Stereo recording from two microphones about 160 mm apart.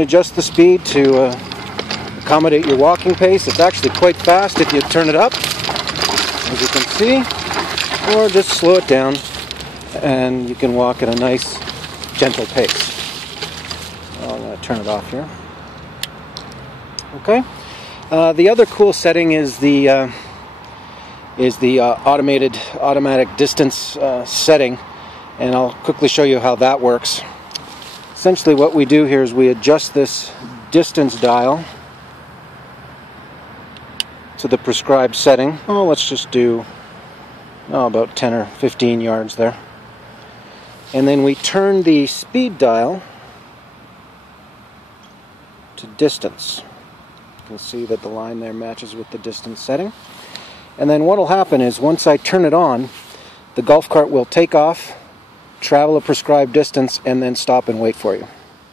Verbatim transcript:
Adjust the speed to uh, accommodate your walking pace. It's actually quite fast if you turn it up, as you can see, or just slow it down and you can walk at a nice gentle pace. Well, I'm going to turn it off here. Okay. Uh, the other cool setting is the uh, is the uh, automated automatic distance uh, setting, and I'll quickly show you how that works. Essentially what we do here is we adjust this distance dial to the prescribed setting. Oh, let's just do oh, about ten or fifteen yards there. And then we turn the speed dial to distance. You can see that the line there matches with the distance setting. And then what will happen is once I turn it on, the golf cart will take off, travel a prescribed distance, and then stop and wait for you.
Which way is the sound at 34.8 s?
10° left (ahead or behind).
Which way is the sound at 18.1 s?
10° left (ahead or behind).